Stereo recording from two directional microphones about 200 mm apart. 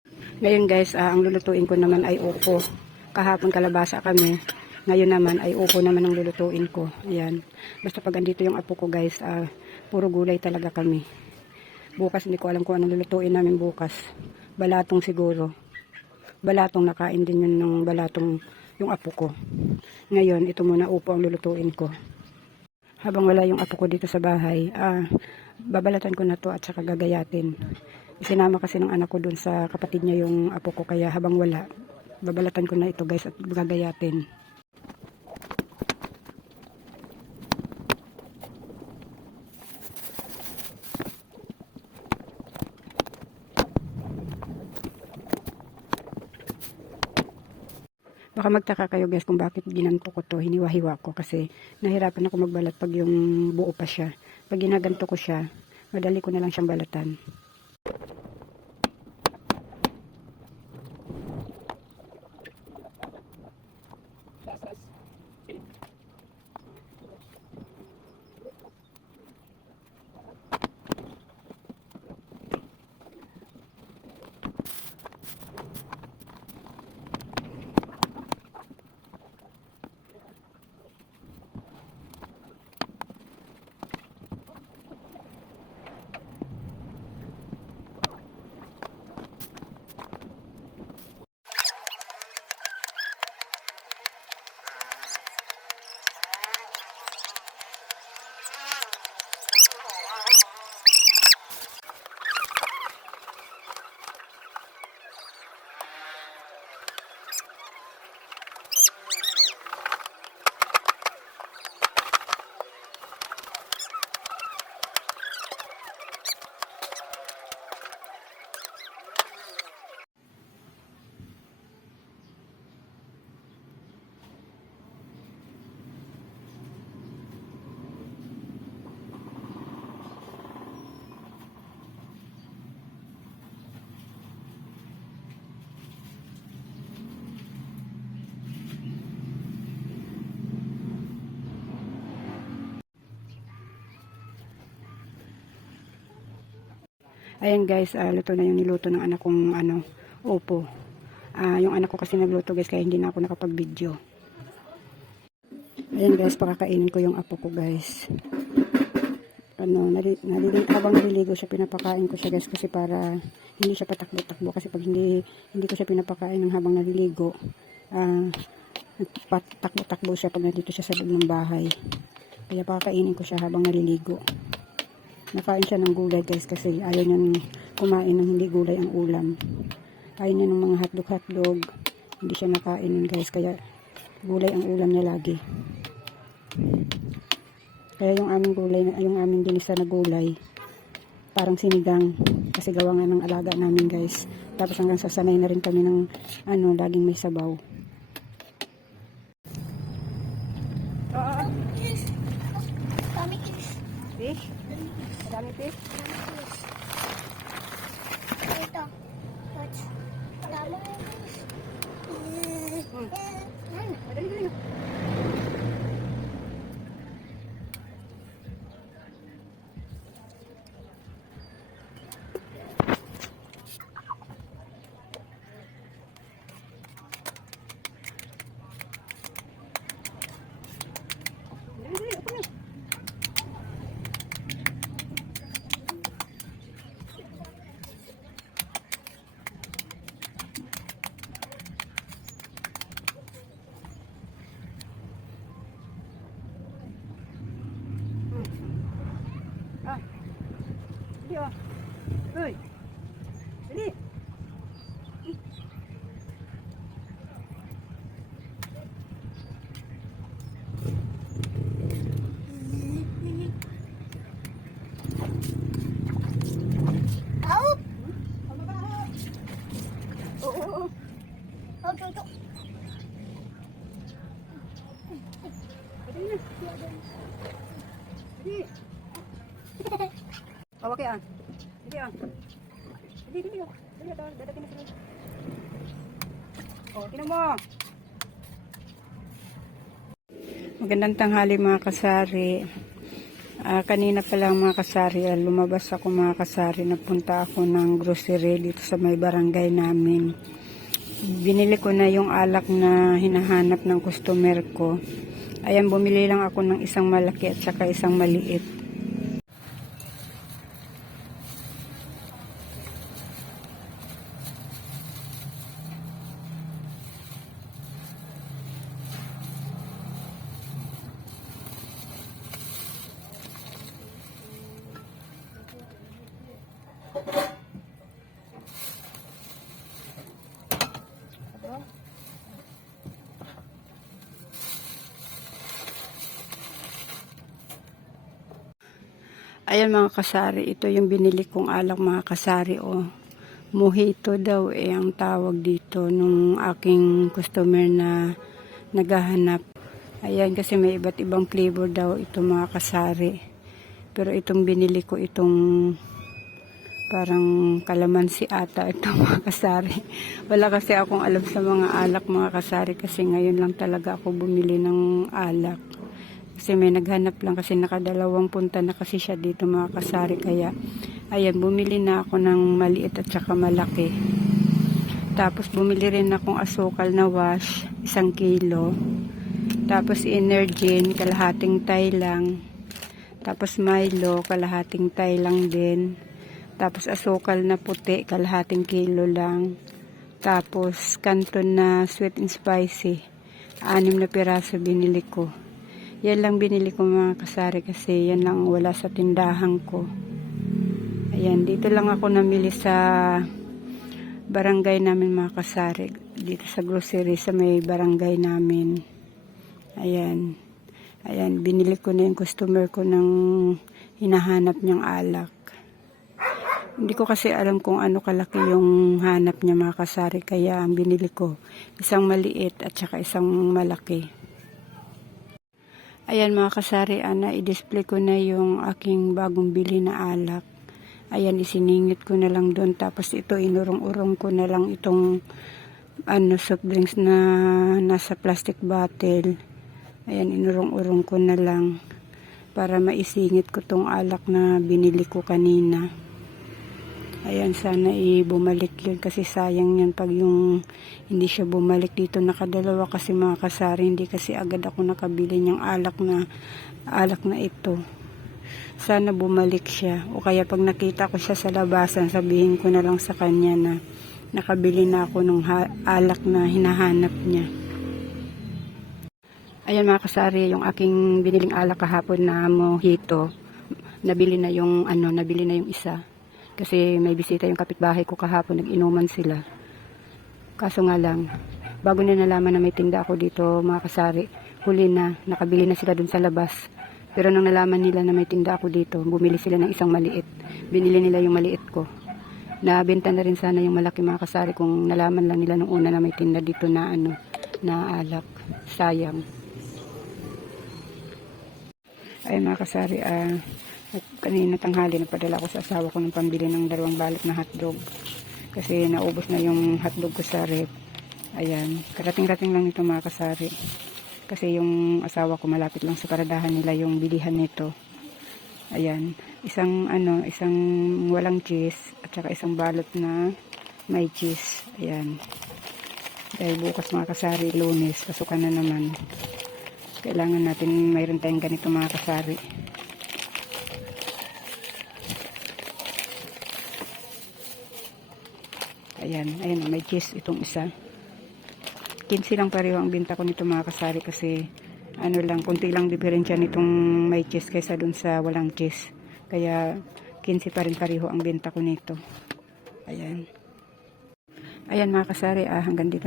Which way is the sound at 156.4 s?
35° left (ahead or behind).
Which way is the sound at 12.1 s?
10° left (ahead or behind).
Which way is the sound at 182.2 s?
25° left (ahead or behind).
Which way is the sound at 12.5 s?
25° left (ahead or behind).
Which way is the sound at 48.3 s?
25° left (ahead or behind).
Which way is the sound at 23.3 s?
30° left (ahead or behind).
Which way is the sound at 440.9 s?
15° left (ahead or behind).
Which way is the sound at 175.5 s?
25° left (ahead or behind).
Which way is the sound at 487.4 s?
20° left (ahead or behind).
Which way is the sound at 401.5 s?
15° left (ahead or behind).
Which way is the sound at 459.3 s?
20° left (ahead or behind).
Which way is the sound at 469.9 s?
25° left (ahead or behind).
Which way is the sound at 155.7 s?
30° left (ahead or behind).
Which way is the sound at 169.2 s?
30° left (ahead or behind).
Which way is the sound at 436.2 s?
20° left (ahead or behind).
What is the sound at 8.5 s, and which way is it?
A man's voice, 25° left (ahead or behind).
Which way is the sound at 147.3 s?
20° left (ahead or behind).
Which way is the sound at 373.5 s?
20° left (ahead or behind).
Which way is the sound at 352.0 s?
20° left (ahead or behind).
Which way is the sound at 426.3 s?
20° left (ahead or behind).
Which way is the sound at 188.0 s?
25° left (ahead or behind).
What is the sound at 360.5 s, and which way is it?
Speech, 20° left (ahead or behind).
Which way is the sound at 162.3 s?
25° left (ahead or behind).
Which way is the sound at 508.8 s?
15° left (ahead or behind).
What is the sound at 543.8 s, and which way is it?
Speech, 10° left (ahead or behind).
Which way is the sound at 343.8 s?
15° left (ahead or behind).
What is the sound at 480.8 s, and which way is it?
A man's voice, 20° left (ahead or behind).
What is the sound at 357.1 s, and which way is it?
Speech, 20° left (ahead or behind).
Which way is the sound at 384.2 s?
15° left (ahead or behind).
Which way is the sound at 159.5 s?
20° left (ahead or behind).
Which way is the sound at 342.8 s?
25° left (ahead or behind).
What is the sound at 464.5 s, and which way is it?
A man's voice, 15° left (ahead or behind).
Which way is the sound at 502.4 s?
25° left (ahead or behind).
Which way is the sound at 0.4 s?
20° left (ahead or behind).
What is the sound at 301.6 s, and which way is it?
A woman's voice, 15° left (ahead or behind).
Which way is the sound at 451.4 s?
10° left (ahead or behind).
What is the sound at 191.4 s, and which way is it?
Speech, 25° left (ahead or behind).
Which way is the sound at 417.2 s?
15° left (ahead or behind).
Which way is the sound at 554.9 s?
25° left (ahead or behind).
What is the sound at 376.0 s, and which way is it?
A woman's voice, 10° left (ahead or behind).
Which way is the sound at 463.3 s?
20° left (ahead or behind).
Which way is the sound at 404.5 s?
10° left (ahead or behind).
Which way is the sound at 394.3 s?
20° left (ahead or behind).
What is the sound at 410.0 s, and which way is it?
Speech, 10° left (ahead or behind).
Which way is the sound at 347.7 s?
10° left (ahead or behind).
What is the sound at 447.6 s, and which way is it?
Speech, 10° left (ahead or behind).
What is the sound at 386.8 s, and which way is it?
A woman's voice, 10° left (ahead or behind).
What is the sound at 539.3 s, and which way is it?
Speech, 5° left (ahead or behind).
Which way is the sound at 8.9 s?
15° left (ahead or behind).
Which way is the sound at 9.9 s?
25° left (ahead or behind).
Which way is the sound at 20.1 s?
15° left (ahead or behind).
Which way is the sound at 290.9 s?
15° left (ahead or behind).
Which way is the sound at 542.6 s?
10° left (ahead or behind).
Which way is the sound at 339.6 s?
20° left (ahead or behind).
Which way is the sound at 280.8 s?
5° right (ahead or behind).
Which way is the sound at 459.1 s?
10° left (ahead or behind).